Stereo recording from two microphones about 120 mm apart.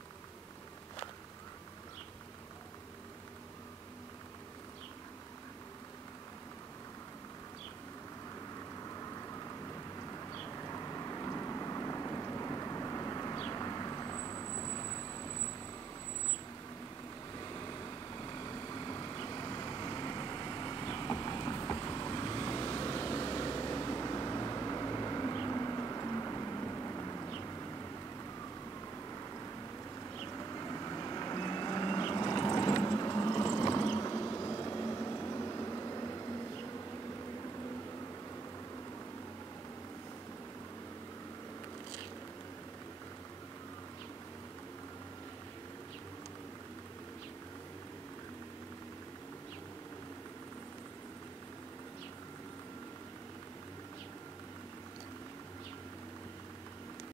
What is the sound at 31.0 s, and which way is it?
Vehicle, 35° left (ahead or behind).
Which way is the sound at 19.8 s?
35° left (ahead or behind).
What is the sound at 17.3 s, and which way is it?
Vehicle, 35° left (ahead or behind).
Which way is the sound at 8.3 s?
30° left (ahead or behind).